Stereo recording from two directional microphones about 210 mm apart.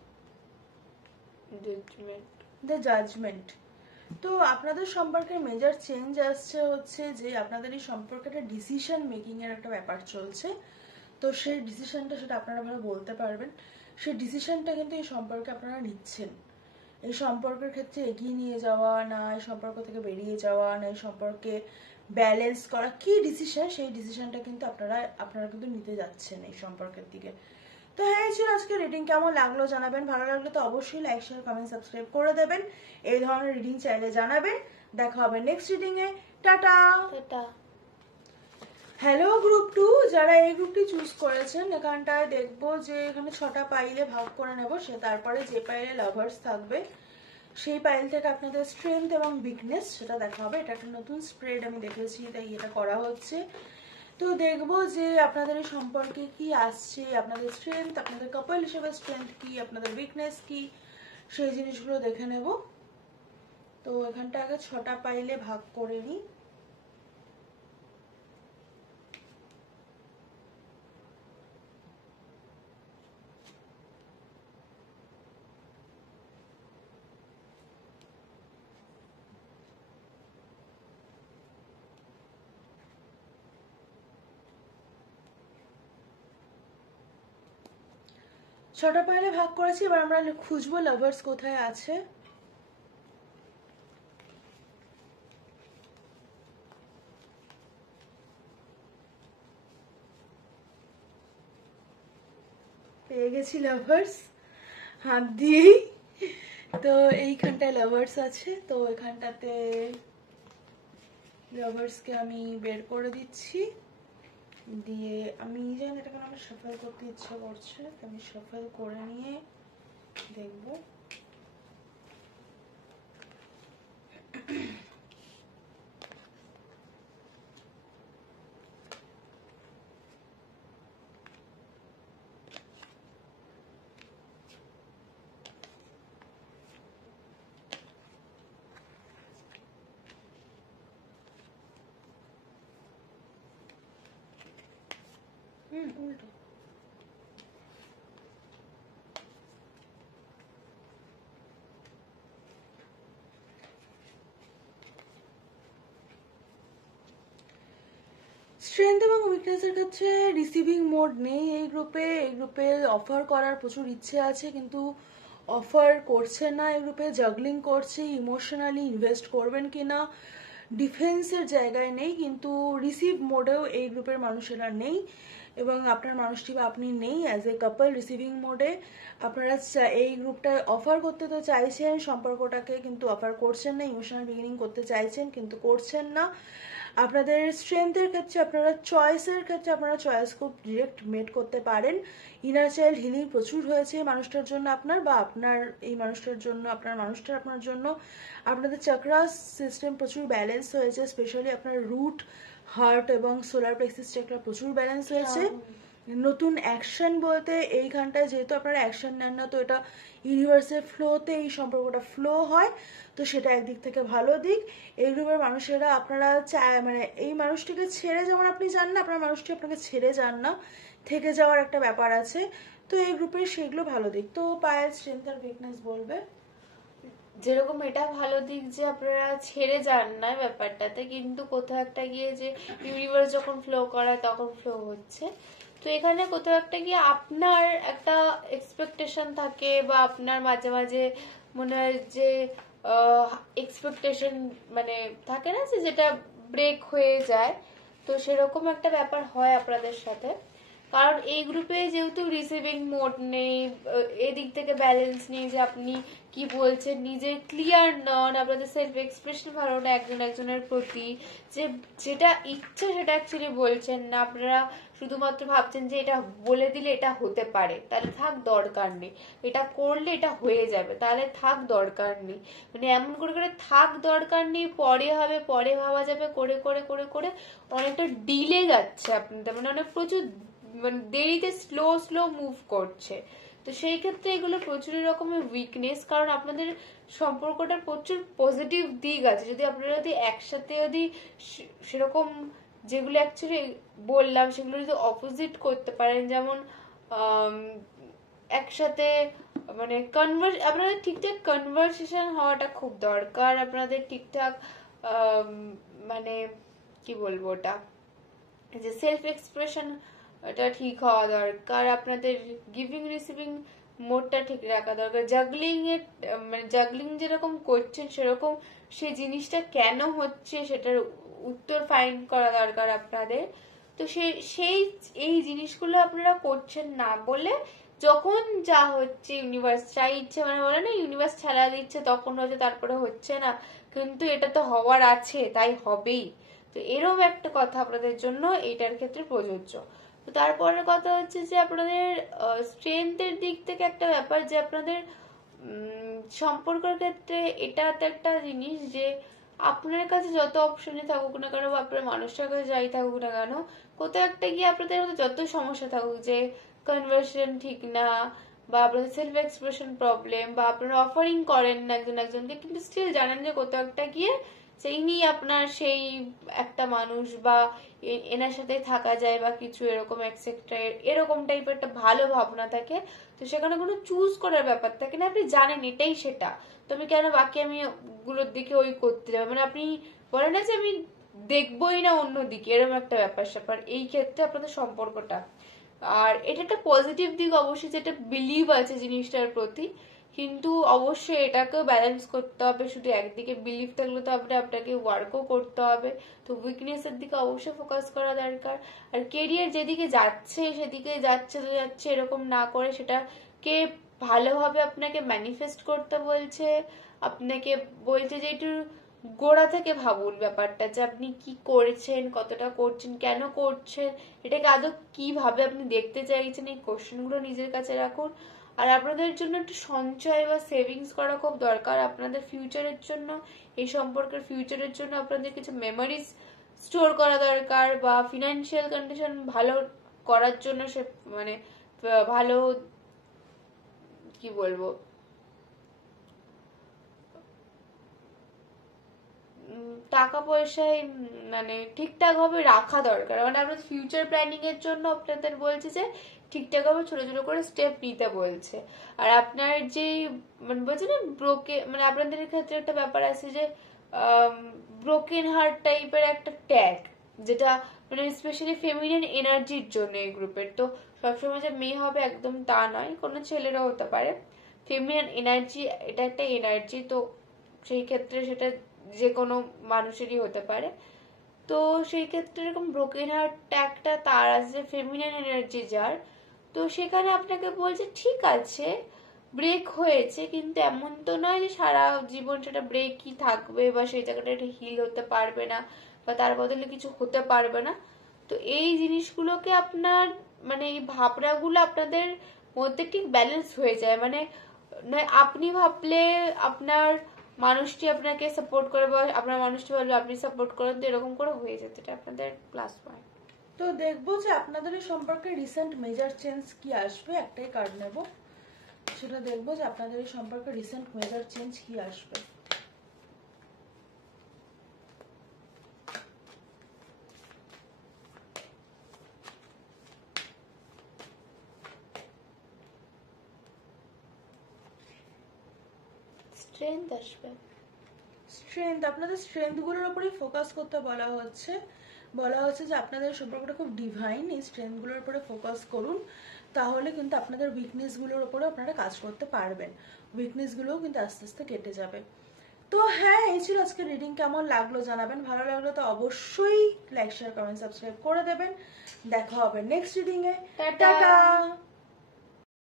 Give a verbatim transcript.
Judgement the judgement. তো আপনাদের সম্পর্কে মেজর চেঞ্জ আসছে হচ্ছে যে আপনাদের এই সম্পর্কে একটা ডিসিশন মেকিং এর একটা ব্যাপার চলছে। তো সেই ডিসিশনটা সেটা আপনারা ভালো বলতে পারবেন। সেই ডিসিশনটা কিন্তু এই সম্পর্কে আপনারা নিচ্ছেন। এই সম্পর্কের ক্ষেত্রে এগিয়ে নিয়ে যাওয়া, না এই সম্পর্ক থেকে বেরিয়ে যাওয়া, না এই সম্পর্কে ব্যালেন্স করা, কি ডিসিশন, সেই ডিসিশনটা কিন্তু আপনারা আপনারা কিন্তু নিতে যাচ্ছেন এই সম্পর্কের দিকে। তো হ্যাঁ, ছিল আজকে রিডিং। কেমন লাগলো জানাবেন, ভালো লাগলে তো অবশ্যই লাইক শেয়ার কমেন্ট সাবস্ক্রাইব করে দেবেন। এই ধরনের রিডিং চাইলে জানাবেন। দেখা হবে next reading a. Tata tata. Hello group two, যারা এই গ্রুপটি চুজ করেছেন, এখানটায় দেখবো যে এখানে ছটা পাইলে ভাগ করে নেব। সে তারপরে যে পাইলে লাভার্স থাকবে সেই পাইল থেকে আপনাদের স্ট্রেংথ এবং উইকনেস সেটা দেখা হবে। এটা একটা নতুন স্প্রেড আমি দেখেছি, তাই এটা করা হচ্ছে। তো দেখবো যে আপনাদের এই সম্পর্কে কি আসছে, আপনাদের স্ট্রেংথ, আপনাদের কাপল হিসেবে স্ট্রেংথ কি, আপনাদের উইকনেস কি, সেই জিনিসগুলো দেখে নেব। তো এখানটা আগে ছটা পাইলে ভাগ করে নিই। ছটা পাইলে ভাগ করেছি। এবার আমরা খুঁজবো লাভার্স কোথায় আছে। পেয়ে গেছি লাভার্স হাত দিয়েই। তো এইখানটায় লাভার্স আছে। তো এখানটাতে লাভার্সকে আমি বের করে দিচ্ছি। দিয়ে আমি জানি এটাকে আমার শাফল করতে ইচ্ছা করছে, আমি শাফল করে নিয়ে দেখব। হুম উল্টো। স্ট্রেংথ এবং উইকনেসের কাছে রিসিভিং মোড নেই এই গ্রুপে। এই গ্রুপে অফার করার প্রচুর ইচ্ছে আছে, কিন্তু অফার করছে না। এই গ্রুপে জাগলিং করছে, ইমোশনালি ইনভেস্ট করবেন কিনা, ডিফেন্সের জায়গায় নেই, কিন্তু রিসিভ মোডেও এই গ্রুপের মানুষেরা নেই। এবং আপনার মানুষটি বা আপনি নেই অ্যাজ এ কাপল রিসিভিং মোডে। আপনারা এই গ্রুপটায় অফার করতে তো চাইছেন সম্পর্কটাকে, কিন্তু অফার করছেন না। ইমোশনাল বিগিনিং করতে চাইছেন কিন্তু করছেন না। আপনাদের স্ট্রেংথের ক্ষেত্রে আপনারা চয়েসের ক্ষেত্রে আপনারা চয়েস খুব ডিরেক্ট মেড করতে পারেন। ইনার চাইল্ড হিলিং প্রচুর হয়েছে মানুষটার জন্য আপনার, বা আপনার এই মানুষটার জন্য, আপনার মানুষটার আপনার জন্য। আপনাদের চক্রাস সিস্টেম প্রচুর ব্যালেন্স হয়েছে, স্পেশালি আপনার রুট, হার্ট এবং সোলার প্লেক্সিস চক্র প্রচুর ব্যালেন্স হয়েছে। নতুন অ্যাকশন বলতে এইখানটায় যেহেতু আপনারা অ্যাকশন নেন না, তো এটা ইউনিভার্সের ফ্লোতে এই সম্পর্কটা ফ্লো হয়, তো সেটা একদিক থেকে ভালো দিক। এই গ্রুপের মানুষেরা আপনারা চায় মানে এই মানুষটিকে ছেড়ে যেমন আপনি যান না, আপনার মানুষটি আপনাকে ছেড়ে যান না, থেকে যাওয়ার একটা ব্যাপার আছে। তো এই গ্রুপের সেগুলো ভালো দিক। তো পায়েল স্ট্রেংথ আর উইকনেস বলবে। যেরকম এটা ভালো দিক যে আপনারা ছেড়ে যান না ব্যাপারটাতে, কিন্তু কোথাও একটা গিয়ে যে ইউনিভার্স যখন ফ্লো করায় তখন ফ্লো হচ্ছে। তো এখানে কোথাও একটা গিয়ে আপনার একটা এক্সপেকটেশন থাকে, বা আপনার মাঝে মাঝে মনে হয় যে এক্সপেকটেশন মানে থাকে না যে যেটা ব্রেক হয়ে যায়, তো সেরকম একটা ব্যাপার হয় আপনাদের সাথে। কারণ এই গ্রুপে যেহেতু রিসিভিং মোড নেই, এদিক থেকে ব্যালেন্স নেই যে আপনি কি বলছেন, নিজে ক্লিয়ার নন, আপনাদের সেলফ এক্সপ্রেশন ভালো না একজন একজনের প্রতি, যে যেটা ইচ্ছে সেটা অ্যাকচুয়ালি বলছেন না। আপনারা শুধুমাত্র ভাবছেন যে এটা বলে দিলে এটা হতে পারে, তাহলে থাক দরকার নেই, এটা করলে এটা হয়ে যাবে, তাহলে থাক দরকার নেই, মানে এমন করে করে থাক দরকার নেই, পরে হবে, পরে ভাবা যাবে, করে করে করে করে অনেকটা ডিলে যাচ্ছে আপনাদের, মানে অনেক প্রচুর মানে দেরিতে স্লো স্লো মুভ করছে। তো সেই ক্ষেত্রে এগুলো প্রচুর রকমের উইকনেস, কারণ আপনাদের সম্পর্কটা প্রচুর পজিটিভ দিক আছে। যদি আপনারা যদি একসাথে যদি সেরকম যেগুলো অ্যাকচুয়ালি বললাম সেগুলো যদি অপোজিট করতে পারেন, যেমন একসাথে মানে কনভার্স আপনাদের ঠিকঠাক কনভারসেশন হওয়াটা খুব দরকার, আপনাদের ঠিকঠাক মানে কি বলবো ওটা যে সেলফ এক্সপ্রেশন এটা ঠিক হওয়া দরকার, আপনাদের গিভিং রিসিভিং মোডটা ঠিক রাখা দরকার, জাগলিং এর মানে জাগলিং যেরকম করছেন সেরকম সেই জিনিসটা কেন হচ্ছে সেটার উত্তর ফাইন্ড করা দরকার আপনাদের। তো সেই সেই এই জিনিসগুলো আপনারা করছেন না বলে যখন যা হচ্ছে ইউনিভার্স চাইছে, মানে বলে না ইউনিভার্স ঠেলা দিচ্ছে তখন হচ্ছে তারপরে হচ্ছে না, কিন্তু এটা তো হওয়ার আছে তাই হবেই। তো এরকম একটা কথা আপনাদের জন্য এইটার ক্ষেত্রে প্রযোজ্য। তো তারপরের কথা হচ্ছে যে আপনাদের স্ট্রেংথের দিক থেকে একটা ব্যাপার যে আপনাদের সম্পর্কের ক্ষেত্রে এটা তো একটা জিনিস যে আপনার কাছে যত অপশনে থাকুক না কেন বা আপনার মানুষটার কাছে যাই থাকুক না কেন, কোথাও একটা গিয়ে আপনাদের মধ্যে যত সমস্যা থাকুক যে কনভার্সেশন ঠিক না বা আপনাদের সেলফ এক্সপ্রেশন প্রবলেম বা আপনারা অফারিং করেন না একজন একজনকে, কিন্তু স্টিল জানেন যে কোথাও একটা গিয়ে সেই নিয়ে আপনার সেই একটা মানুষ বা এনার সাথে থাকা যায় বা কিছু এরকম এক্সেট্রা এরকম টাইপের একটা ভালো ভাবনা থাকে। তো সেখানে কোনো চুজ করার ব্যাপার থাকে না, আপনি জানেন এটাই সেটা, তো আমি কেন বাকি আমি গুলোর দিকে ওই করতে যাবো, মানে আপনি বলেন না যে আমি দেখবোই না অন্যদিকে, এরকম একটা ব্যাপার স্যাপার এই ক্ষেত্রে আপনাদের সম্পর্কটা। আর এটা একটা পজিটিভ দিক অবশ্যই, যেটা বিলিভ আছে জিনিসটার প্রতি, কিন্তু অবশ্যই এটাকেও ব্যালেন্স করতে হবে। শুধু একদিকে বিলিভ থাকলে তো আপনার আপনাকে ওয়ার্কও করতে হবে, তো উইকনেসের দিকে অবশ্যই ফোকাস করা দরকার। আর কেরিয়ার যেদিকে যাচ্ছে সেদিকে যাচ্ছে তো যাচ্ছে এরকম না করে সেটাকে ভালোভাবে আপনাকে ম্যানিফেস্ট করতে বলছে, আপনাকে বলছে যে একটু গোড়া থেকে ভাবুন ব্যাপারটা যে আপনি কি করেছেন, কতটা করছেন, কেন করছেন, এটাকে আদৌ কিভাবে আপনি দেখতে চাইছেন, এই কোশ্চেনগুলো নিজের কাছে রাখুন। আর আপনাদের জন্য একটু সঞ্চয় বা সেভিংস করা খুব দরকার আপনাদের ফিউচারের জন্য, এই সম্পর্কের ফিউচারের জন্য আপনাদের কিছু মেমোরিজ স্টোর করা দরকার বা ফিনান্সিয়াল কন্ডিশন ভালো করার জন্য সে মানে ভালো কি বলবো টাকা পয়সায় মানে ঠিকঠাক ভাবে রাখা দরকার, মানে আপনাদের ফিউচার প্ল্যানিং এর জন্য আপনাদের বলছে যে ঠিকঠাক ভাবে ছোট ছোট করে স্টেপ নিতে বলছে। আর আপনার যে মানে বলছে না ব্রোকে মানে আপনাদের ক্ষেত্রে একটা ব্যাপার আছে যে ব্রোকেন হার্ট টাইপের একটা ট্যাগ, যেটা মানে স্পেশালি ফেমিনিন এনার্জির জন্য এই গ্রুপের। তো সবসময় যে মেয়ে হবে একদম তা নয়, কোনো ছেলেরা হতে পারে, ফেমিনিন এনার্জি এটা একটা এনার্জি, তো সেই ক্ষেত্রে সেটা যে কোনো মানুষেরই হতে পারে। তো সেই ক্ষেত্রে এরকম ব্রোকেন হার্ট ট্যাগটা তার আছে ফেমিনিন এনার্জি যার, তো সেখানে আপনাকে বলছে ঠিক আছে ব্রেক হয়েছে, কিন্তু এমন তো নয় যে সারা জীবন সেটা ব্রেকই থাকবে বা সেই জায়গাটা এটা হিল হতে পারবে না বা তার বদলে কিছু হতে পারবে না। তো এই জিনিসগুলোকে আপনার মানে এই ভাবনাগুলো আপনাদের মধ্যে ঠিক ব্যালেন্স হয়ে যায়, মানে নয় আপনি ভাবলে আপনার মানুষটি আপনাকে সাপোর্ট করে বা আপনার মানুষটি ভাবলে আপনি সাপোর্ট করেন, তো এরকম করে হয়ে যেতে এটা আপনাদের প্লাস পয়েন্ট। তো দেখবো যে আপনাদের এই সম্পর্কে রিসেন্ট মেজর চেঞ্জ কি আসবে, একটাই কার্ড নেব, সেটা দেখবো যে আপনাদের এই সম্পর্কে রিসেন্ট মেজর চেঞ্জ কি আসবে। স্ট্রেংথ আসবে, স্ট্রেংথ আপনাদের স্ট্রেংথ গুলোর উপরে ফোকাস করতে বলা হচ্ছে, বলা হচ্ছে যে আপনাদের সম্পর্কটা খুব ডিভাইন, এই স্ট্রেংথ গুলোর উপরে ফোকাস করুন, তাহলে কিন্তু আপনাদের উইকনেস গুলোর উপরে আপনারা কাজ করতে পারবেন, উইকনেস গুলোও কিন্তু আস্তে আস্তে কেটে যাবে। তো হ্যাঁ, এই ছিল আজকে রিডিং, কেমন লাগলো জানাবেন, ভালো লাগলো তো অবশ্যই লাইক শেয়ার কমেন্ট সাবস্ক্রাইব করে দেবেন। দেখা হবে নেক্সট রিডিং এ, টাটা।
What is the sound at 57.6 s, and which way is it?
Speech, 50° right (ahead or behind).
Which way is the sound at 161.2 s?
45° right (ahead or behind).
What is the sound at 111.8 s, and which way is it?
Speech, 50° right (ahead or behind).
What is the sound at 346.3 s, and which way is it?
A woman's voice, 30° left (ahead or behind).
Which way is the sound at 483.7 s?
30° left (ahead or behind).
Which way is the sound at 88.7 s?
50° right (ahead or behind).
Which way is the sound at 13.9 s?
50° right (ahead or behind).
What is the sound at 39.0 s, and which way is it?
A woman's voice, 50° right (ahead or behind).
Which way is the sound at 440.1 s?
25° left (ahead or behind).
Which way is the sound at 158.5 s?
45° right (ahead or behind).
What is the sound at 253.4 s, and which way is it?
A woman's voice, 30° left (ahead or behind).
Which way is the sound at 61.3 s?
50° right (ahead or behind).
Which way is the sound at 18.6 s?
45° right (ahead or behind).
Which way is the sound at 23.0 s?
45° right (ahead or behind).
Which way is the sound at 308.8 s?
30° left (ahead or behind).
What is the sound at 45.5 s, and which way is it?
A woman's voice, 50° right (ahead or behind).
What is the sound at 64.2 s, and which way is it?
Speech, 50° right (ahead or behind).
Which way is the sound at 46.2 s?
50° right (ahead or behind).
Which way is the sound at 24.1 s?
50° right (ahead or behind).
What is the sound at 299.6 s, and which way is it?
A woman's voice, 30° left (ahead or behind).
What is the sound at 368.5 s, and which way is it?
A woman's voice, 30° left (ahead or behind).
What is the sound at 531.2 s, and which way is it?
A woman's voice, 50° right (ahead or behind).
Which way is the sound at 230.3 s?
25° left (ahead or behind).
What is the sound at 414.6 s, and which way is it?
A woman's voice, 30° left (ahead or behind).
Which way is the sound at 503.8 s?
45° right (ahead or behind).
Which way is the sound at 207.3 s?
45° right (ahead or behind).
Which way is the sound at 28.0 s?
50° right (ahead or behind).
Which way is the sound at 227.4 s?
30° left (ahead or behind).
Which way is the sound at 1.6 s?
25° left (ahead or behind).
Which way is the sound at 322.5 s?
30° left (ahead or behind).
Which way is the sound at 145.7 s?
45° right (ahead or behind).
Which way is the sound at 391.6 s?
25° left (ahead or behind).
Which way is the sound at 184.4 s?
45° right (ahead or behind).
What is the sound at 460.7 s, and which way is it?
Speech, 30° left (ahead or behind).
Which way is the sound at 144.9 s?
10° right (ahead or behind).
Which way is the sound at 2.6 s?
50° right (ahead or behind).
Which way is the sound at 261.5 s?
30° left (ahead or behind).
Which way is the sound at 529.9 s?
50° right (ahead or behind).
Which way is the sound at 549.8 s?
50° right (ahead or behind).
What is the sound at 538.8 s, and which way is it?
A woman's voice, 55° right (ahead or behind).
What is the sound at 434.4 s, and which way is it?
A woman's voice, 25° left (ahead or behind).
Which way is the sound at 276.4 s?
30° left (ahead or behind).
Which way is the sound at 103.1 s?
50° right (ahead or behind).